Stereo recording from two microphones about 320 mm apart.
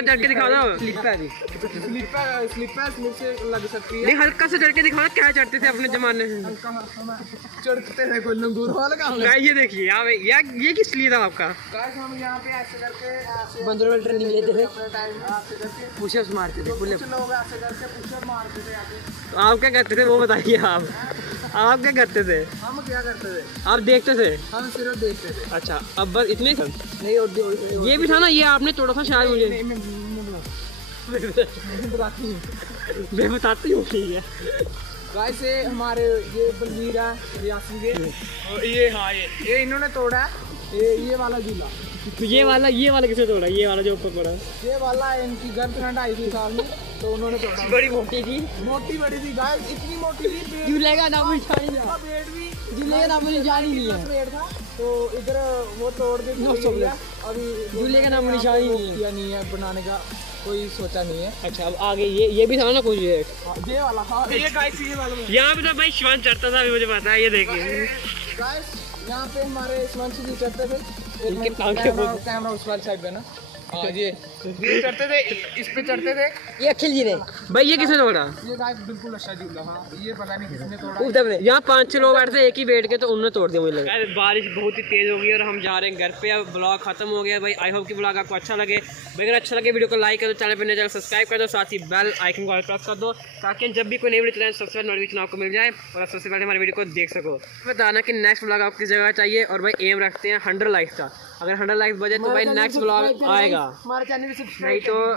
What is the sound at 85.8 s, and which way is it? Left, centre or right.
A man's voice, right.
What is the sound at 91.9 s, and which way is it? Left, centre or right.
Speech, right.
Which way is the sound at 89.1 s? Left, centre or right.
Right.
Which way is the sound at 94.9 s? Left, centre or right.
Right.